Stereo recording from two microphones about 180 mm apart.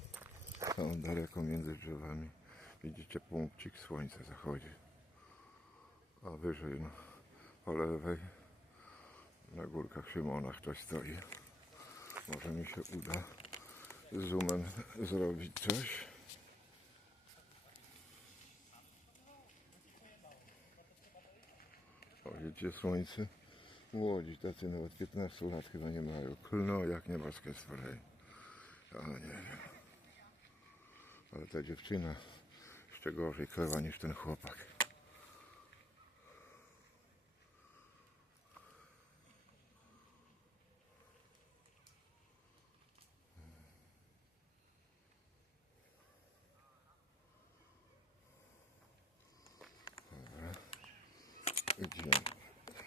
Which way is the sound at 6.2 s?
5° left (ahead or behind).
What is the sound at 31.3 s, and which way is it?
Speech, 10° left (ahead or behind).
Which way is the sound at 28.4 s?
10° left (ahead or behind).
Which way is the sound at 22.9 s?
25° left (ahead or behind).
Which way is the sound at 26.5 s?
10° left (ahead or behind).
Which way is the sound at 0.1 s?
15° right (ahead or behind).